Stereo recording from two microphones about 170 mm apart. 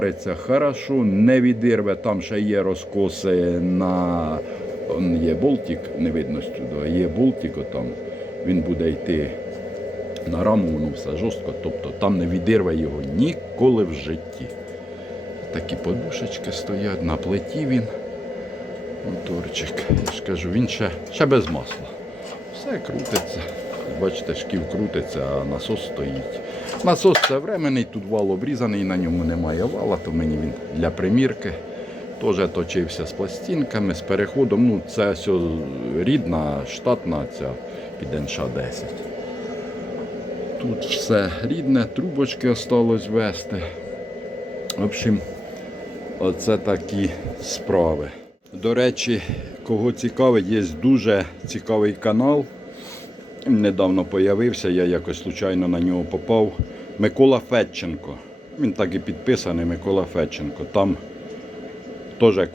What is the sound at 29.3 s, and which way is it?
Speech, 25° left (ahead or behind).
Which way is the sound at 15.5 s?
Centre (ahead or behind).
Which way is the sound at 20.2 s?
Centre (ahead or behind).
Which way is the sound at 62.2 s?
5° left (ahead or behind).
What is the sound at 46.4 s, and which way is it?
Speech, 10° left (ahead or behind).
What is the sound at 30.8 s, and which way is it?
Speech, 5° left (ahead or behind).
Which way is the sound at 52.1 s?
15° left (ahead or behind).